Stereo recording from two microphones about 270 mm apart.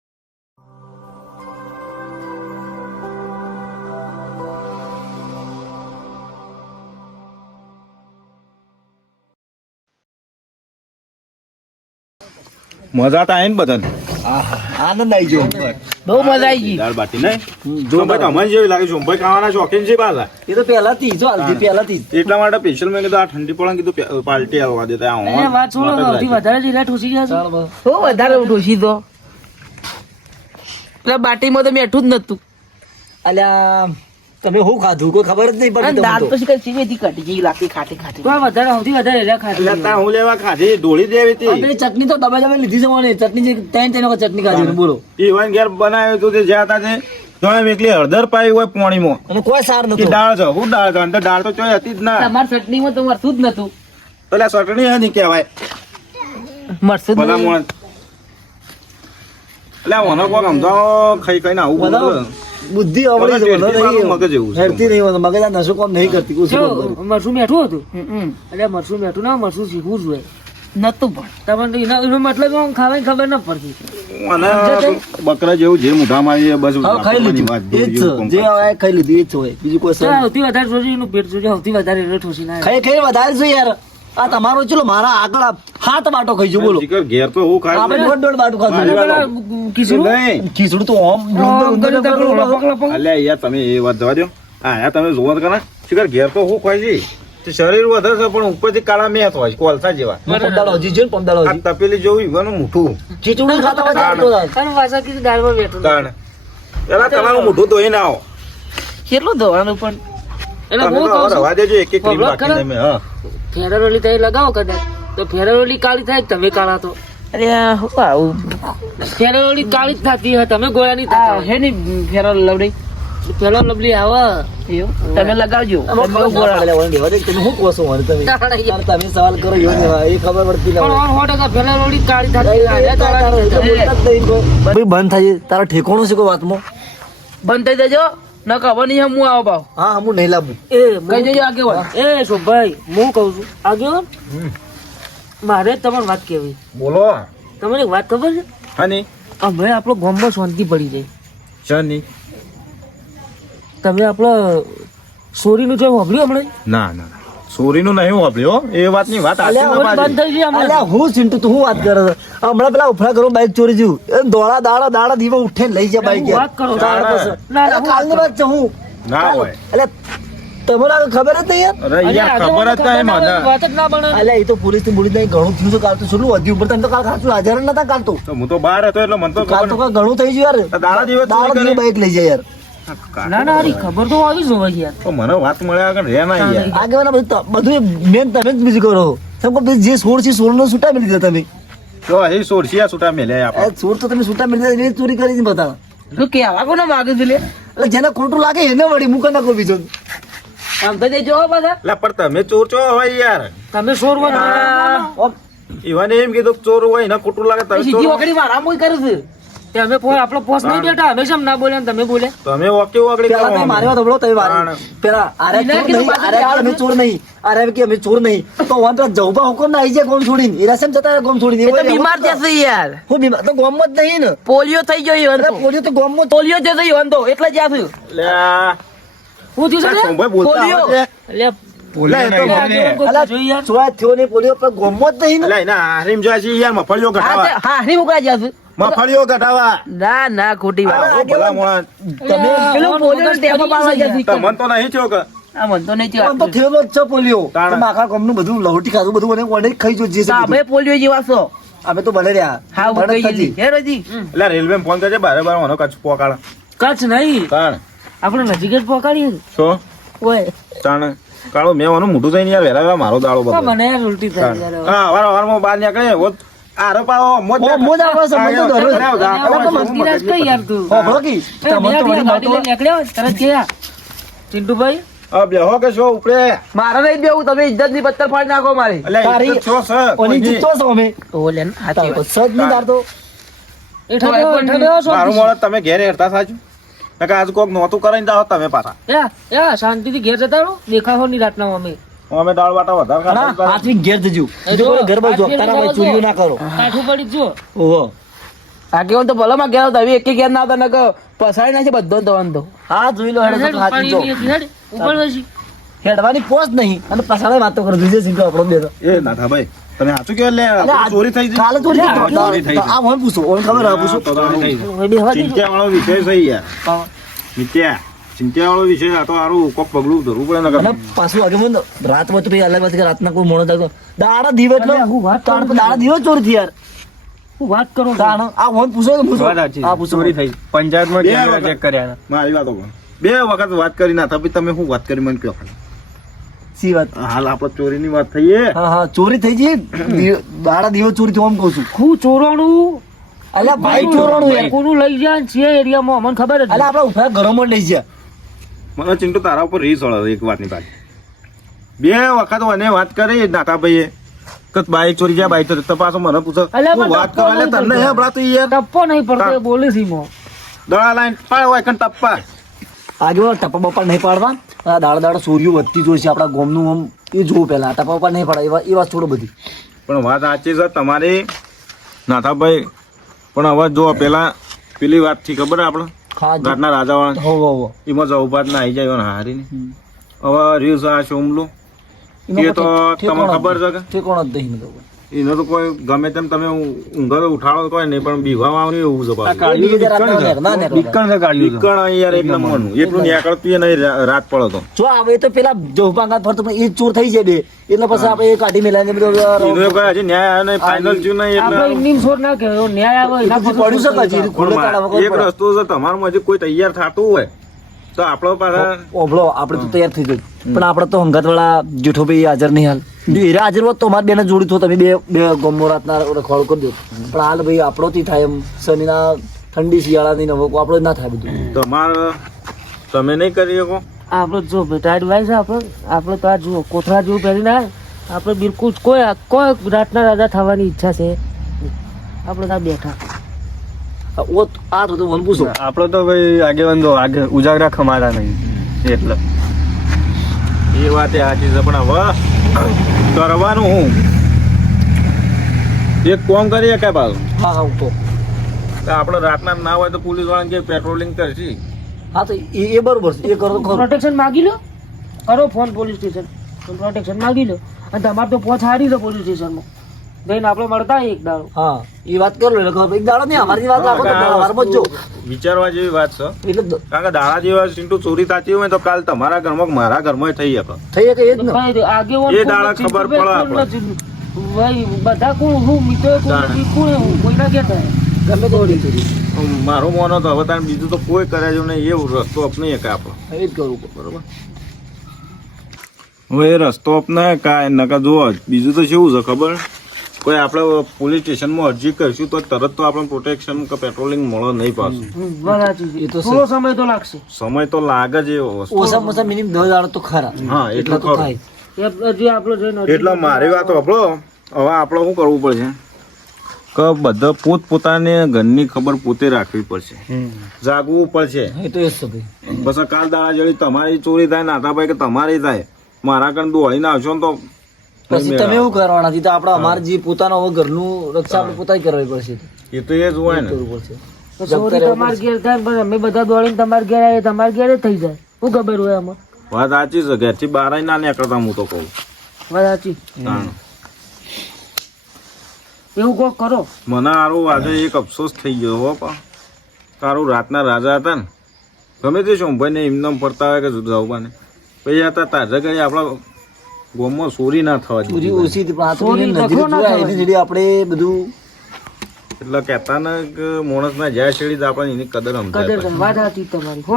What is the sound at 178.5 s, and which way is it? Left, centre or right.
Speech, centre.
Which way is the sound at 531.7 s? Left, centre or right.
Centre.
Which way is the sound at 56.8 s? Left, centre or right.
Centre.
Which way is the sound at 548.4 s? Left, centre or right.
Centre.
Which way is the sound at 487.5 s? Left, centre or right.
Centre.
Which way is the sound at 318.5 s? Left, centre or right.
Centre.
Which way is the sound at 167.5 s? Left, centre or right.
Centre.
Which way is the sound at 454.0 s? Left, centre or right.
Centre.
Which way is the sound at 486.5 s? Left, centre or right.
Centre.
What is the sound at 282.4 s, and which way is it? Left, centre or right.
A man's voice, centre.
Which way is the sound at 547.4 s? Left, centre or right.
Centre.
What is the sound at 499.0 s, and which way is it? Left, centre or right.
Speech, centre.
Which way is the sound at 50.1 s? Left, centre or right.
Centre.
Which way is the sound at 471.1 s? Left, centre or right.
Centre.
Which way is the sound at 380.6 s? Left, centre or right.
Centre.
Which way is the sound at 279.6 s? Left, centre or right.
Centre.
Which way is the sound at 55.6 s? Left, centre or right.
Centre.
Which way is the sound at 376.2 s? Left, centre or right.
Right.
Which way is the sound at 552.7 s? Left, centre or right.
Centre.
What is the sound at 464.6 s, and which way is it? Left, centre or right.
Speech, centre.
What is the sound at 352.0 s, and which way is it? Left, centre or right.
A man's voice, centre.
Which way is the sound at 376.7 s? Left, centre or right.
Centre.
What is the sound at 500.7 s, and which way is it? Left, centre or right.
Speech, centre.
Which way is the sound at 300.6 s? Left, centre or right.
Left.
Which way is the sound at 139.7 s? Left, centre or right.
Centre.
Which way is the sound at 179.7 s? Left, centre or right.
Centre.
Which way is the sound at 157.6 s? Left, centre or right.
Centre.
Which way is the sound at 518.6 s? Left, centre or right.
Centre.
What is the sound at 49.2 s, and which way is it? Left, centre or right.
Speech, right.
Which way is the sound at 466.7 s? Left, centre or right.
Centre.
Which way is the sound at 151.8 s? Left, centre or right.
Centre.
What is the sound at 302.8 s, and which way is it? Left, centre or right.
Speech, centre.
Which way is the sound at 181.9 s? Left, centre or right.
Centre.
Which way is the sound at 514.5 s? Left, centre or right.
Centre.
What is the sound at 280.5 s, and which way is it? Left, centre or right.
A man's voice, right.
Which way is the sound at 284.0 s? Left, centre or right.
Centre.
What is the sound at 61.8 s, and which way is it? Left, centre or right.
A man's voice, centre.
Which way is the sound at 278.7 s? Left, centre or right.
Centre.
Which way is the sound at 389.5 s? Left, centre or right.
Centre.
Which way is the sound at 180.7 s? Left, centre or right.
Centre.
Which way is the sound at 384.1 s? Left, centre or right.
Centre.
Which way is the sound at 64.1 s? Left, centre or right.
Centre.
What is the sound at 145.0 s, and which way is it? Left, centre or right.
Speech, centre.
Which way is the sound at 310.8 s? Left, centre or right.
Centre.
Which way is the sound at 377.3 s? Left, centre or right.
Right.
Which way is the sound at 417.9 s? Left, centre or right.
Centre.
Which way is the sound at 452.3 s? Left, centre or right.
Centre.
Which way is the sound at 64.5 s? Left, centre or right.
Centre.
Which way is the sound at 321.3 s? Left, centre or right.
Right.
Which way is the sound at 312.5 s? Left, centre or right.
Right.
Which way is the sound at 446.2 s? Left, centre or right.
Centre.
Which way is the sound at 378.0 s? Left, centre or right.
Centre.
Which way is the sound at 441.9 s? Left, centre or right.
Centre.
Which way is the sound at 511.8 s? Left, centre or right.
Centre.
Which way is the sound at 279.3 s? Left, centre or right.
Right.